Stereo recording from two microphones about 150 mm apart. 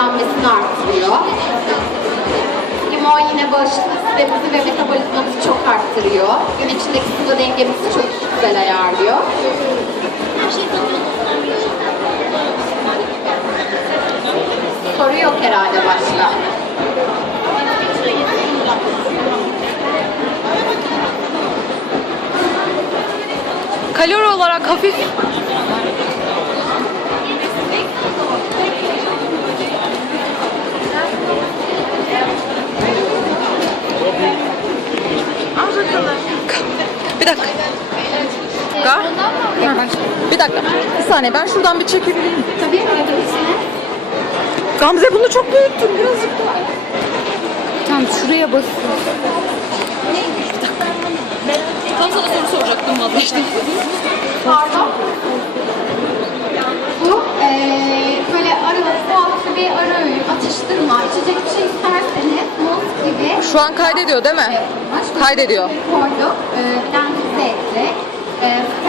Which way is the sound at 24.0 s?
Centre (ahead or behind).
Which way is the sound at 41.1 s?
20° left (ahead or behind).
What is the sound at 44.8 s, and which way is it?
Speech, 10° left (ahead or behind).